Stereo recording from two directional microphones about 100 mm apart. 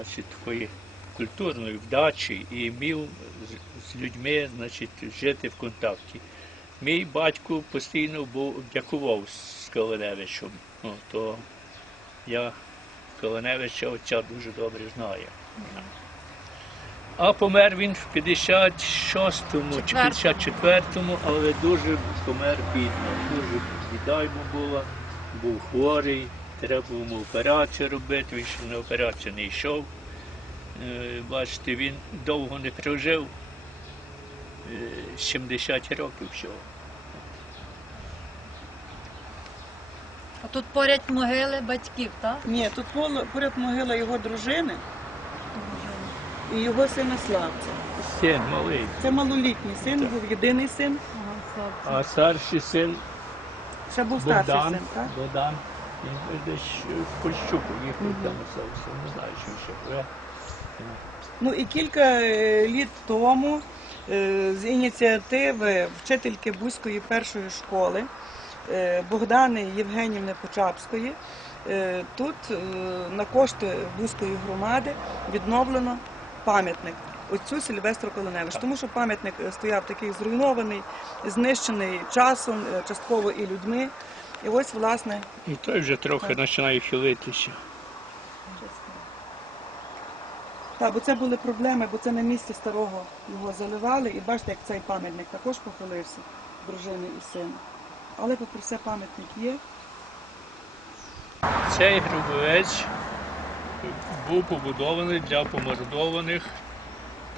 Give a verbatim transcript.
значить, такої культурної вдачі і вмів з людьми, значить, жити в контакті. Мій батько постійно був, дякував з Калиневичем. Ну, то я Калиневича отця дуже добре знаю. А помер він в п'ятдесят шостому чи п'ятдесят четвертому, але дуже помер бідно. Дуже біда йому була, був хворий, треба йому операцію робити, він ще на операцію не йшов. Бачите, він довго не прожив, сімдесят років всього. А тут поряд могили батьків, так? Ні, тут поряд могила його дружини і його сина Славця. Син малий. Це малолітній син, так. Був єдиний син. Ага, а старший син ще був Богдан, старший син, так? Богдан. Він десь в Польщу поїхав, угу. Там оселився, не знаю, що ще живе. Ну і кілька літ тому з ініціативи вчительки Буської першої школи Богдани Євгенівни Почапської тут на кошти Буської громади відновлено пам'ятник отцю Сильвестру Калиневичу, тому що пам'ятник стояв такий зруйнований, знищений часом, частково і людьми. І ось, власне... І той вже трохи так. Починає хилитися. Так, бо це були проблеми, бо це на місці старого його заливали. І бачите, як цей пам'ятник також похилився, дружини і сину. Але попри все пам'ятник є. Цей гробовець був побудований для помордованих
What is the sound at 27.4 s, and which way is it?
Speech, 30° right (ahead or behind).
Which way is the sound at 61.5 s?
20° right (ahead or behind).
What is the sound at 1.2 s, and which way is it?
Speech, centre (ahead or behind).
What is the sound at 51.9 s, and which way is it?
Speech, 30° right (ahead or behind).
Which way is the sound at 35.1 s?
5° right (ahead or behind).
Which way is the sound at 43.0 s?
5° left (ahead or behind).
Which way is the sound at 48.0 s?
20° right (ahead or behind).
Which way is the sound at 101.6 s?
5° right (ahead or behind).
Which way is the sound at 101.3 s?
20° right (ahead or behind).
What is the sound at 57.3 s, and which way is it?
Speech, 25° right (ahead or behind).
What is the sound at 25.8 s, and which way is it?
Speech, 30° right (ahead or behind).